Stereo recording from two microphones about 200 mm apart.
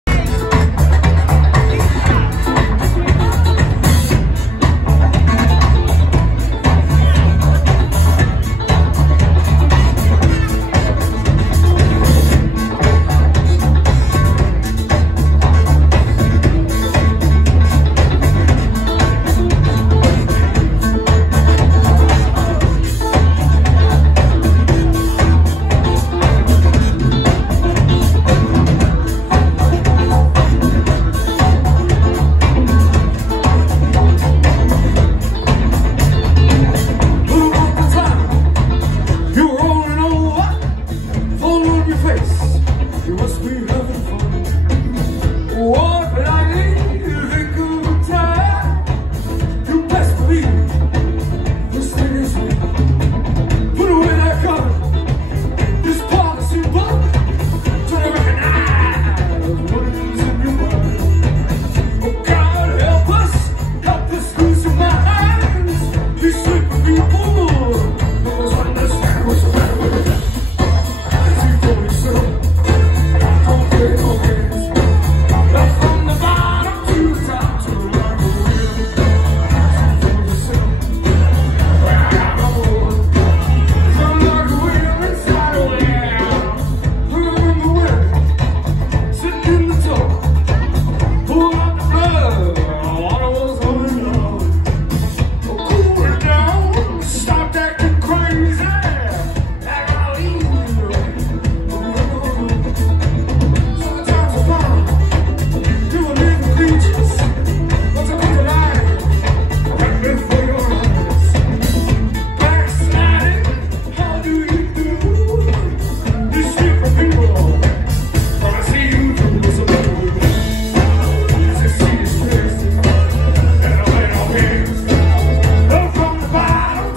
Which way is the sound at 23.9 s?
35° left (ahead or behind).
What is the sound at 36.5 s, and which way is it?
Music, 30° left (ahead or behind).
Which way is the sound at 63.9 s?
30° left (ahead or behind).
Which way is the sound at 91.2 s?
30° left (ahead or behind).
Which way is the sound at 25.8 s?
35° left (ahead or behind).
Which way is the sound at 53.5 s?
30° left (ahead or behind).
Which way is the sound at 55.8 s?
35° left (ahead or behind).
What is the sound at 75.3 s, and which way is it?
Music, 30° left (ahead or behind).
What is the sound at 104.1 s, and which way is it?
Music, 35° left (ahead or behind).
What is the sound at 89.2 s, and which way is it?
Music, 35° left (ahead or behind).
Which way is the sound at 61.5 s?
30° left (ahead or behind).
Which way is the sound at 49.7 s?
30° left (ahead or behind).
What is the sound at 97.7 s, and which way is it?
Music, 35° left (ahead or behind).